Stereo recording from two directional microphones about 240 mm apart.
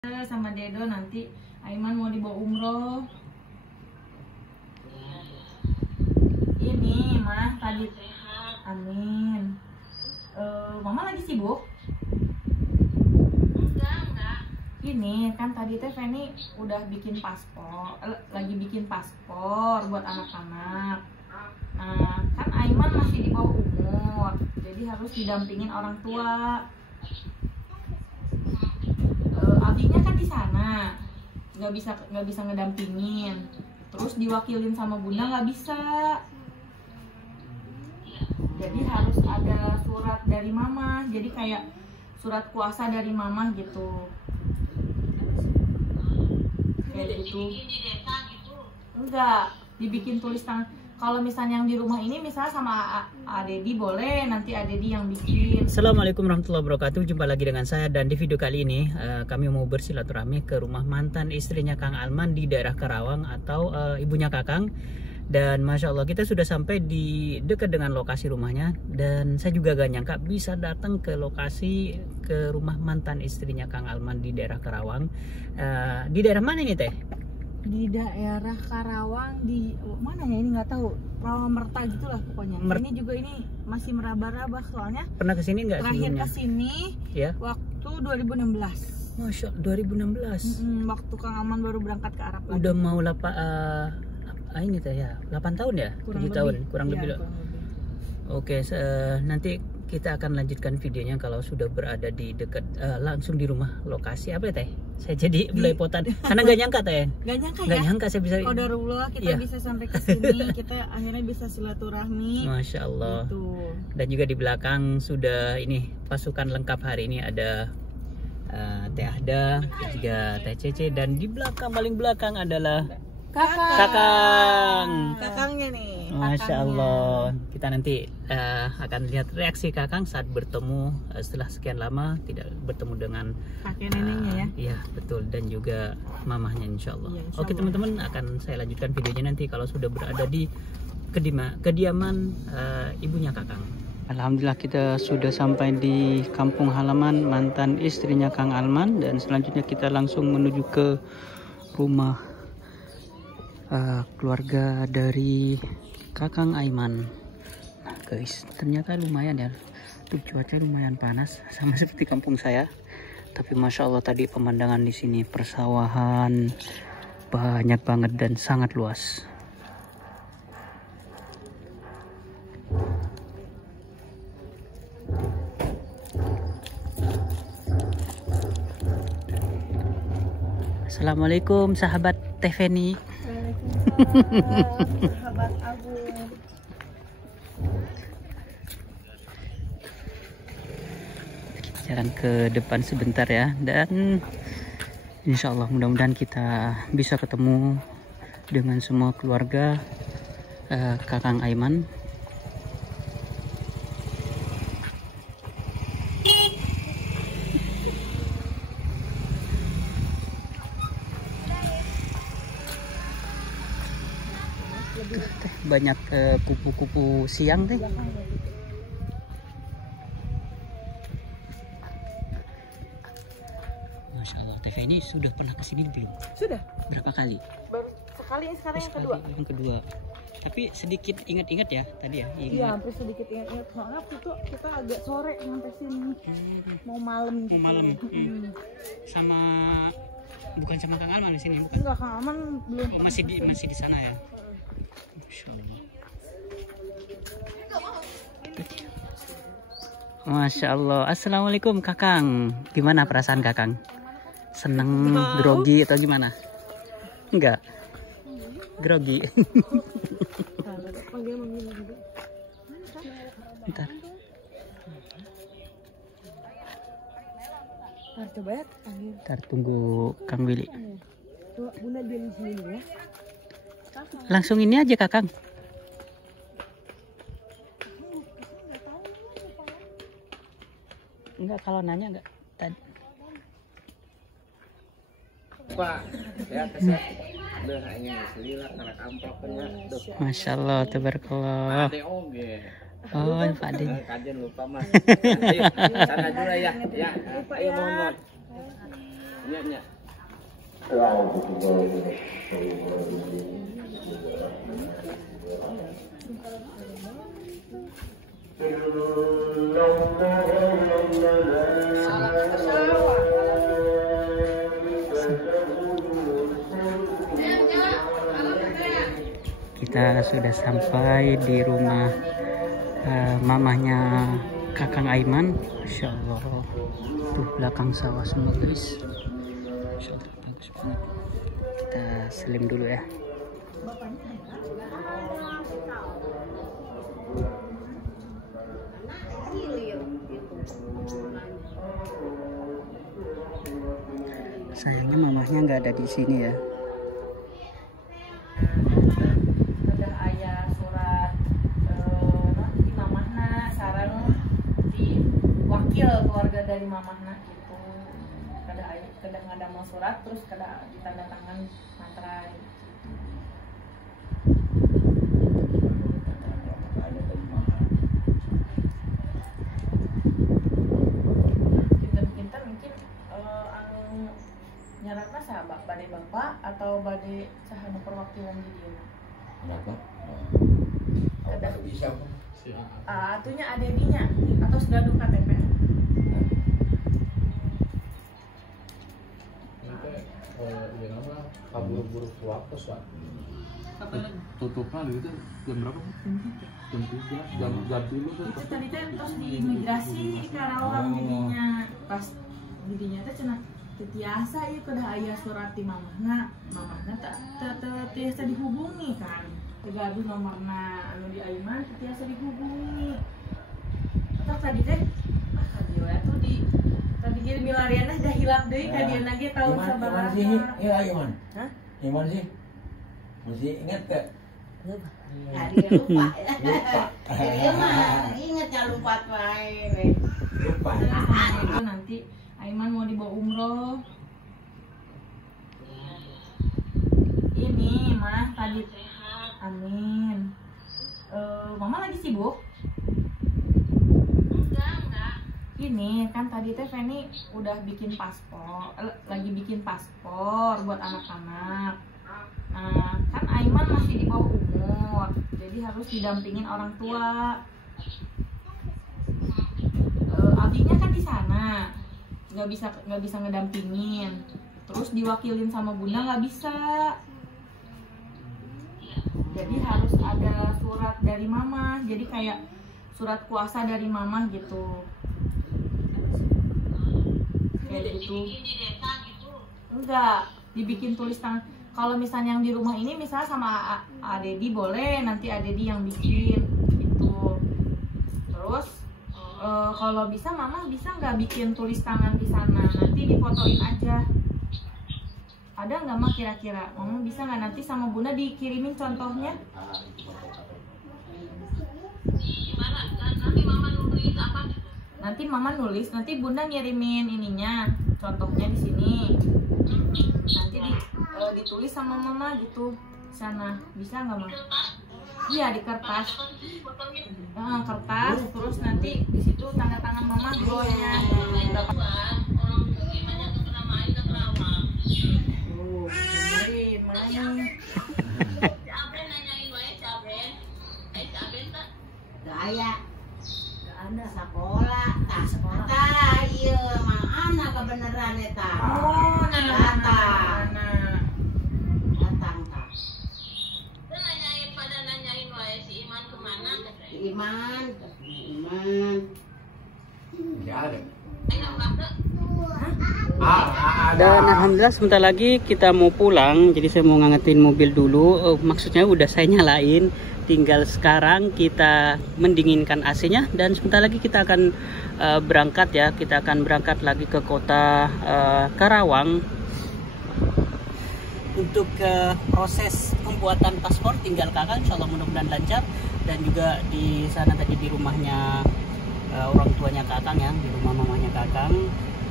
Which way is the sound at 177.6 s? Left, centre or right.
Centre.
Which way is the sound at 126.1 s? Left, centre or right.
Centre.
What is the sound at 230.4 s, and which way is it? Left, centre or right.
Speech, left.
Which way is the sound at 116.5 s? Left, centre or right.
Centre.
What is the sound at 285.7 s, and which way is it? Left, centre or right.
Speech, centre.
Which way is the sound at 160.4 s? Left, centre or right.
Right.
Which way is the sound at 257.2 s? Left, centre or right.
Centre.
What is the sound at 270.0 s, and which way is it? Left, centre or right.
Speech, centre.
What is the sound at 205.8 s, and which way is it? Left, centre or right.
Vehicle, left.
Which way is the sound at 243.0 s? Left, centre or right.
Left.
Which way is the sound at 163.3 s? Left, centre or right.
Centre.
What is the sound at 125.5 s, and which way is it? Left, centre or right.
Speech, centre.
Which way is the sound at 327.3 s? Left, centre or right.
Centre.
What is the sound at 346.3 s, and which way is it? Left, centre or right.
A man's voice, centre.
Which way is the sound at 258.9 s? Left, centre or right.
Centre.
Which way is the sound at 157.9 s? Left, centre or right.
Centre.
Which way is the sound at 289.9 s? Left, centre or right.
Centre.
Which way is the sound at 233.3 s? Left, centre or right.
Left.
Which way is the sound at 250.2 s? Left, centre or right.
Centre.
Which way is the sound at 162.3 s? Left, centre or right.
Centre.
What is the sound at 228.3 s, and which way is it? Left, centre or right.
Speech, centre.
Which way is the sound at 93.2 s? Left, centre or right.
Centre.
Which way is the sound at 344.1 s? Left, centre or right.
Centre.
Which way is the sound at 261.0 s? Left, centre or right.
Centre.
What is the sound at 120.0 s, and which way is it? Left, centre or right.
Speech, centre.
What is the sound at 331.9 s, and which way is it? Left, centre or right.
A man's voice, centre.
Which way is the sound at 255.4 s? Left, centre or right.
Centre.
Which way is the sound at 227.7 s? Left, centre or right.
Centre.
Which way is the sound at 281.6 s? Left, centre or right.
Left.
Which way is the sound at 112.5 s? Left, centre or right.
Centre.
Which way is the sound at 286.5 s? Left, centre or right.
Centre.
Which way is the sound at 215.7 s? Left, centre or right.
Centre.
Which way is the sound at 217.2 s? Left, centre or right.
Centre.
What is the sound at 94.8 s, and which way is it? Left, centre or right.
Speech, centre.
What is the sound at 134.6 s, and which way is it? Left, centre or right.
Speech, centre.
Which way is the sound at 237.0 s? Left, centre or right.
Centre.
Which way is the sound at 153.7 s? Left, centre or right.
Centre.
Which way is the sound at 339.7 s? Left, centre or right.
Centre.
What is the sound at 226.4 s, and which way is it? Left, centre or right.
Speech, centre.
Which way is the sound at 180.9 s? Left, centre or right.
Centre.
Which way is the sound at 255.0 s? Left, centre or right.
Centre.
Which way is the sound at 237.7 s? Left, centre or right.
Left.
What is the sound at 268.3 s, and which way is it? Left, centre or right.
Speech, centre.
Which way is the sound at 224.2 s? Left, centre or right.
Left.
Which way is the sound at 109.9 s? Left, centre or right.
Centre.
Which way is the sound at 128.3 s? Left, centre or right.
Centre.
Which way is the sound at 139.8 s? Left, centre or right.
Centre.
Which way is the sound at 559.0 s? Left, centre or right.
Centre.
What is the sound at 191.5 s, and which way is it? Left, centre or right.
Speech, centre.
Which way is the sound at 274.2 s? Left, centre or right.
Centre.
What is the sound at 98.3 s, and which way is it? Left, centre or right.
Speech, centre.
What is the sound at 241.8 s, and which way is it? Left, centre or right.
Speech, centre.